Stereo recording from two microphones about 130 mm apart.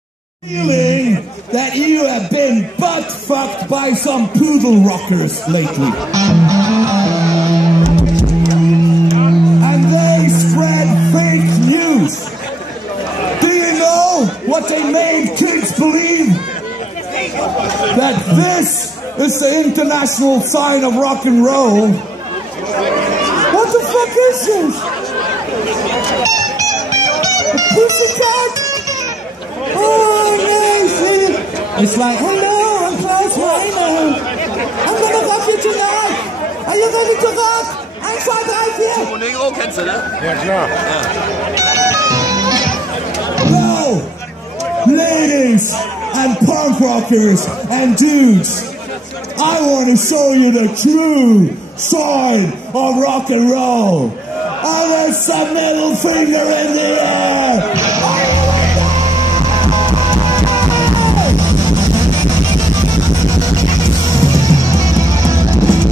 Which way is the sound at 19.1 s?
25° left (ahead or behind).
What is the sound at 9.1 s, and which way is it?
Music, 45° right (ahead or behind).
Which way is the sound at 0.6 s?
60° right (ahead or behind).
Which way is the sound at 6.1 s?
25° right (ahead or behind).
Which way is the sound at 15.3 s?
35° right (ahead or behind).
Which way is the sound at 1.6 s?
45° left (ahead or behind).